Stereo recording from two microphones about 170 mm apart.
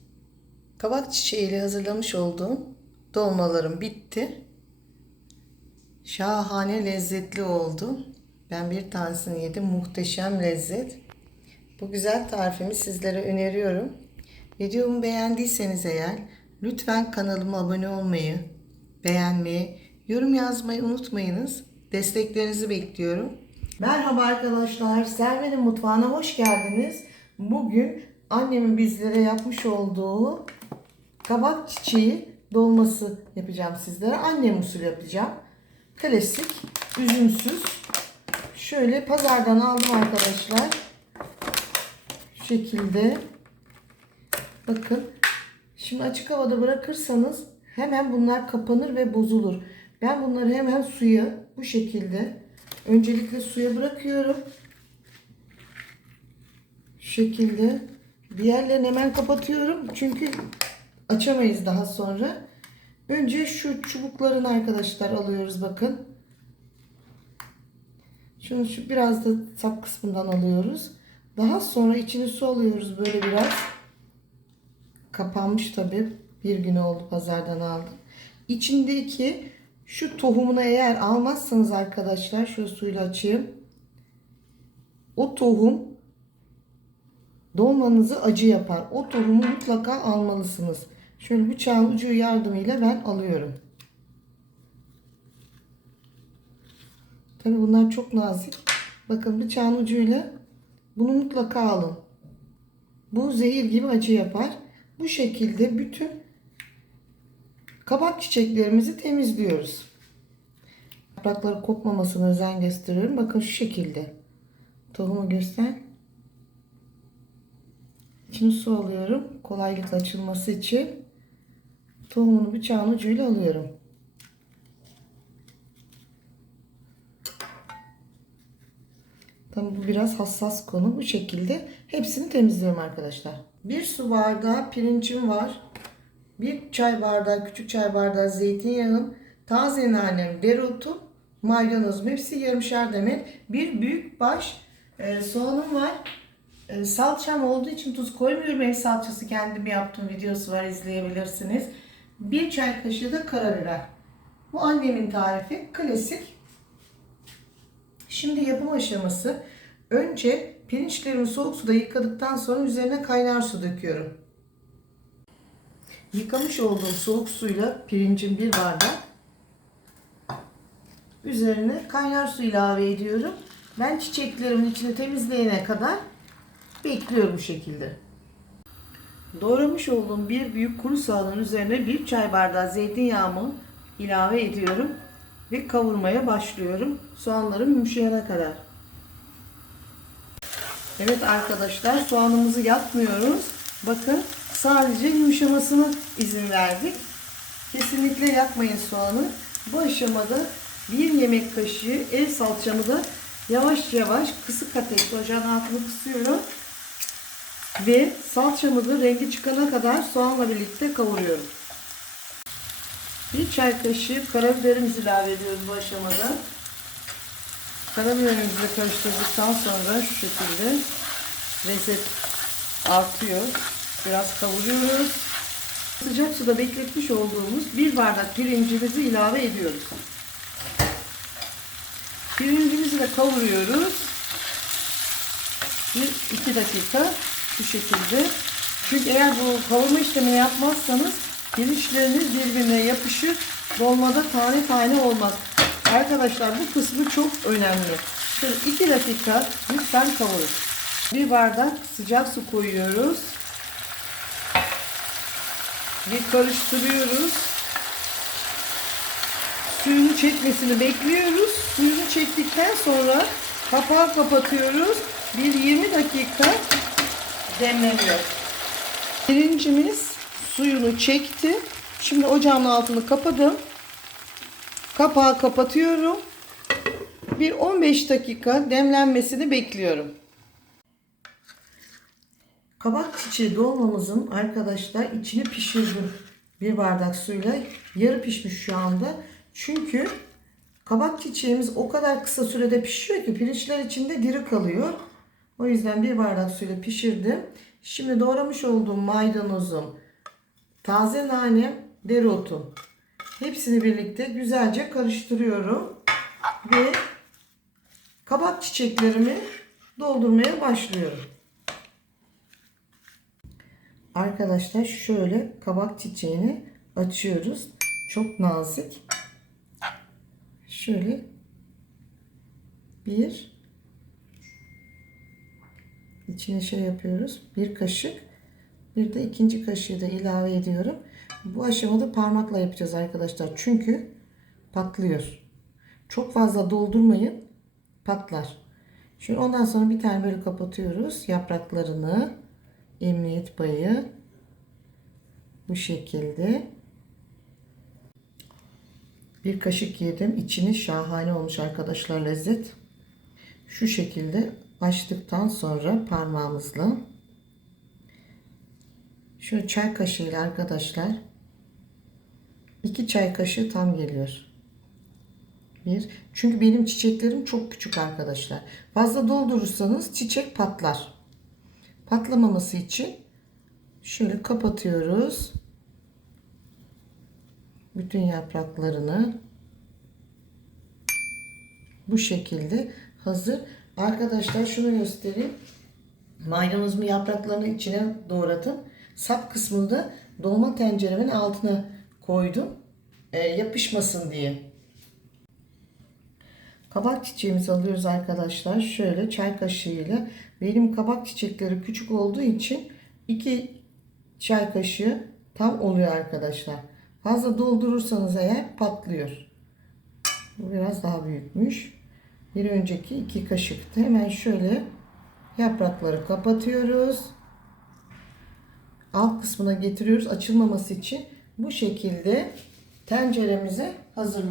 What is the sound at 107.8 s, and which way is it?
Speech, 45° right (ahead or behind).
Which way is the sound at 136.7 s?
70° right (ahead or behind).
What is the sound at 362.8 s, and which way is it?
Speech, 65° right (ahead or behind).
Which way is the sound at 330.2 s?
65° right (ahead or behind).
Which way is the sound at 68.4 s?
50° right (ahead or behind).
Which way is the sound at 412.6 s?
50° right (ahead or behind).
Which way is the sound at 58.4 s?
45° right (ahead or behind).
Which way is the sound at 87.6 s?
40° right (ahead or behind).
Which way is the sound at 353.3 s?
55° right (ahead or behind).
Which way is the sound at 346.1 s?
70° right (ahead or behind).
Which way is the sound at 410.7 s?
55° right (ahead or behind).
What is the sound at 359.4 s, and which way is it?
Speech, 60° right (ahead or behind).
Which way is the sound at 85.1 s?
45° right (ahead or behind).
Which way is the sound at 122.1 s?
40° right (ahead or behind).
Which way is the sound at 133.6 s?
65° right (ahead or behind).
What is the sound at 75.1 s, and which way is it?
Speech, 45° right (ahead or behind).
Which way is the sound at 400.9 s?
50° right (ahead or behind).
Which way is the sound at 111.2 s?
50° right (ahead or behind).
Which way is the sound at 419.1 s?
55° right (ahead or behind).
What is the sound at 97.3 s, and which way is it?
Speech, 45° right (ahead or behind).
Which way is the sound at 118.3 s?
40° right (ahead or behind).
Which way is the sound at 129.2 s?
45° right (ahead or behind).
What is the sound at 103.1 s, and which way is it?
Speech, 45° right (ahead or behind).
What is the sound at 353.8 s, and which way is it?
Speech, 60° right (ahead or behind).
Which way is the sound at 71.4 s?
45° right (ahead or behind).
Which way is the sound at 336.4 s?
70° right (ahead or behind).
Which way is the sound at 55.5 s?
5° right (ahead or behind).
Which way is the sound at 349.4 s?
55° right (ahead or behind).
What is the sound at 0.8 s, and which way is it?
A woman's voice, centre (ahead or behind).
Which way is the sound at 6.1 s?
Centre (ahead or behind).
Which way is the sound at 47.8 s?
60° right (ahead or behind).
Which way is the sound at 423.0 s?
45° right (ahead or behind).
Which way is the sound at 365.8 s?
65° right (ahead or behind).